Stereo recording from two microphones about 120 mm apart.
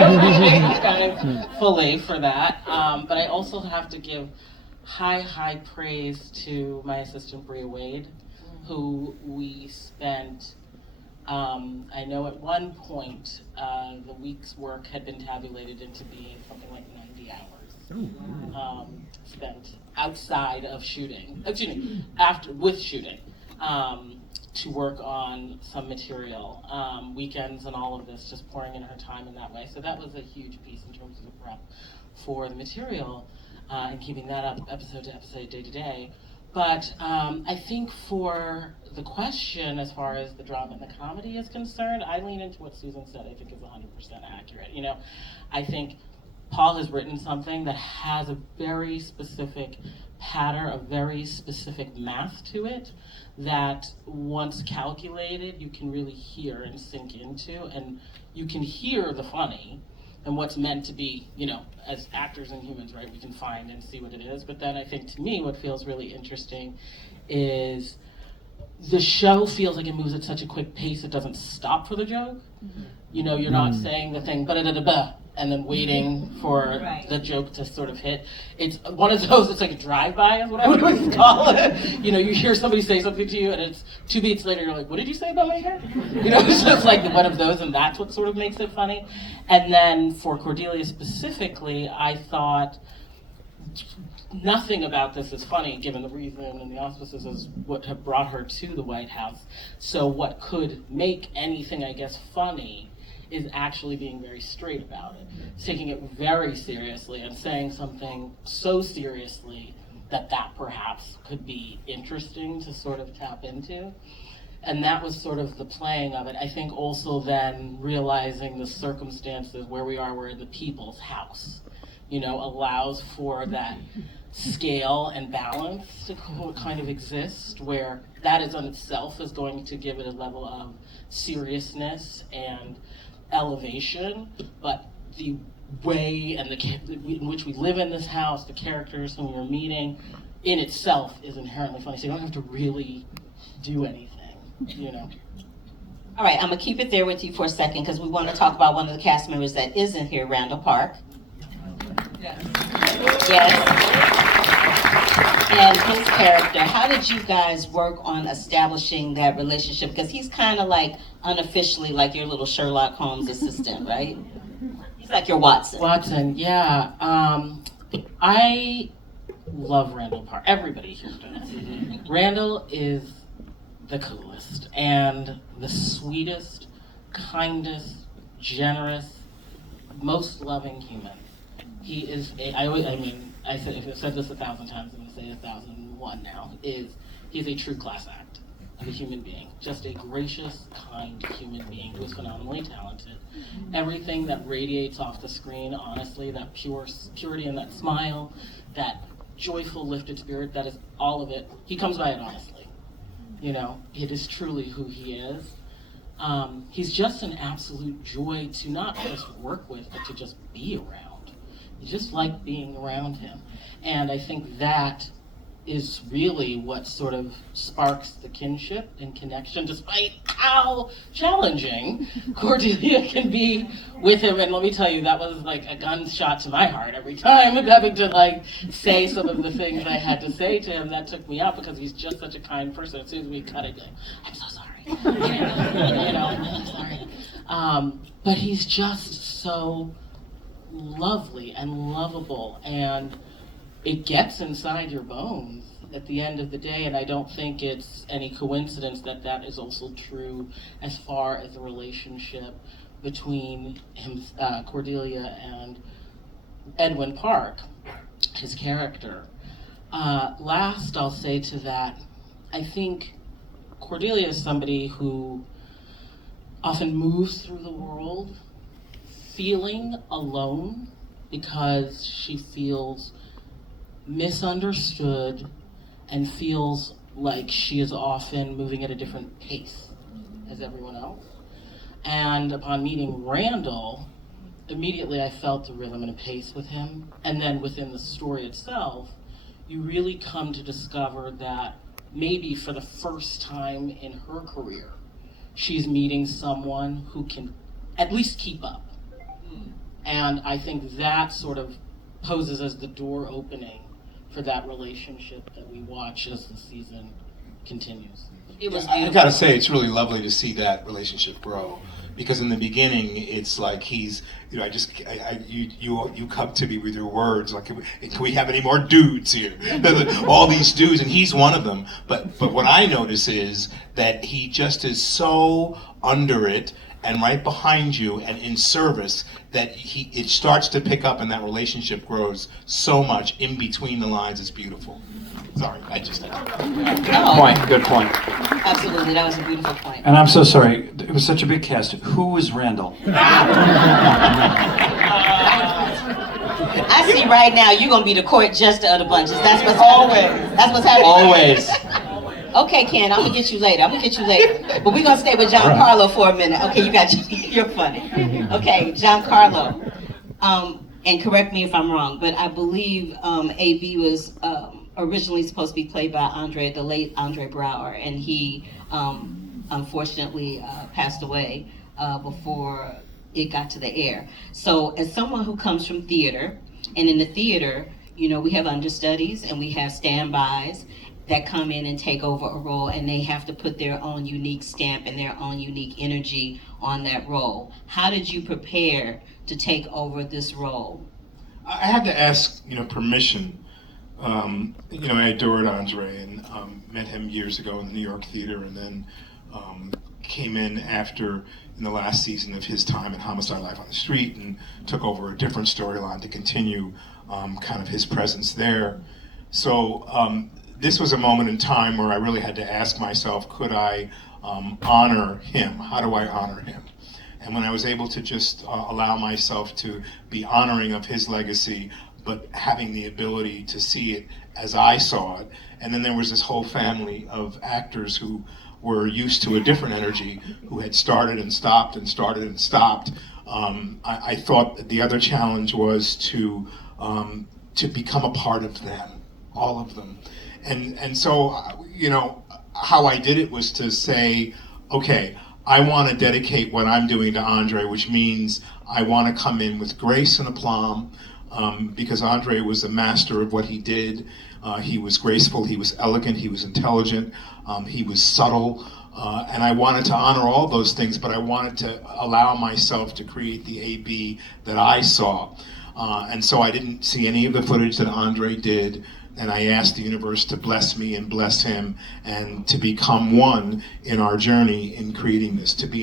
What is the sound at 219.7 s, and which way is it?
A man's voice, 50° left (ahead or behind).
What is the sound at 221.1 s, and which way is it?
A man's voice, 50° left (ahead or behind).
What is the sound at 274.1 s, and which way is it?
Speech, 45° left (ahead or behind).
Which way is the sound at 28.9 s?
50° left (ahead or behind).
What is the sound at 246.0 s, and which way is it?
Speech, 50° left (ahead or behind).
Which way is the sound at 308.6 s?
50° left (ahead or behind).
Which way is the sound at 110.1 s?
55° left (ahead or behind).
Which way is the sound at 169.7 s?
55° left (ahead or behind).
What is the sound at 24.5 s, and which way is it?
Speech, 40° left (ahead or behind).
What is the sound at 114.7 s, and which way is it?
Speech, 50° left (ahead or behind).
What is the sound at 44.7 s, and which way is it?
Speech, 50° left (ahead or behind).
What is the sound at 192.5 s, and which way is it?
A woman's voice, 55° left (ahead or behind).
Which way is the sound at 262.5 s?
50° left (ahead or behind).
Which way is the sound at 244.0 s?
50° left (ahead or behind).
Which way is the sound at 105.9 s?
55° left (ahead or behind).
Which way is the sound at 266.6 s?
45° left (ahead or behind).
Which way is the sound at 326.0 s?
35° left (ahead or behind).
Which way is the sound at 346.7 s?
30° left (ahead or behind).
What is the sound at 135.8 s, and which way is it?
A man's voice, 50° left (ahead or behind).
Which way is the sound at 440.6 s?
40° left (ahead or behind).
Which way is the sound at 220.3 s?
50° left (ahead or behind).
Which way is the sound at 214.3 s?
55° left (ahead or behind).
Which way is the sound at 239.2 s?
50° left (ahead or behind).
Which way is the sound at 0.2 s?
45° left (ahead or behind).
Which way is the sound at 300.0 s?
55° left (ahead or behind).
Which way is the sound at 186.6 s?
55° left (ahead or behind).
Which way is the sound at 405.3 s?
40° left (ahead or behind).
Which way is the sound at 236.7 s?
50° left (ahead or behind).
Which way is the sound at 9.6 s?
45° left (ahead or behind).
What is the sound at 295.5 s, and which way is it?
A man's voice, 50° left (ahead or behind).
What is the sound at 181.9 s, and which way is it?
A man's voice, 55° left (ahead or behind).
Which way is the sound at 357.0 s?
55° left (ahead or behind).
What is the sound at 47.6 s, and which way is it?
A man's voice, 45° left (ahead or behind).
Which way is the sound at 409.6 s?
35° left (ahead or behind).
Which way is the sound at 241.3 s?
50° left (ahead or behind).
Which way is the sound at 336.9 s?
45° left (ahead or behind).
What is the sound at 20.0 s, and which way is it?
Speech, 45° left (ahead or behind).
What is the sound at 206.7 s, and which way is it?
A woman's voice, 50° left (ahead or behind).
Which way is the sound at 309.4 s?
50° left (ahead or behind).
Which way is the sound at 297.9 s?
50° left (ahead or behind).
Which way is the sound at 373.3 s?
65° left (ahead or behind).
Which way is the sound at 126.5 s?
45° left (ahead or behind).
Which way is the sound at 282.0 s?
50° left (ahead or behind).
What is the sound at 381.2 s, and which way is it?
A man's voice, 60° left (ahead or behind).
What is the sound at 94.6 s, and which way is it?
Speech, 50° left (ahead or behind).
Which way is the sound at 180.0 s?
50° left (ahead or behind).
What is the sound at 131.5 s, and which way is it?
A man's voice, 45° left (ahead or behind).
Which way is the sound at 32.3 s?
50° left (ahead or behind).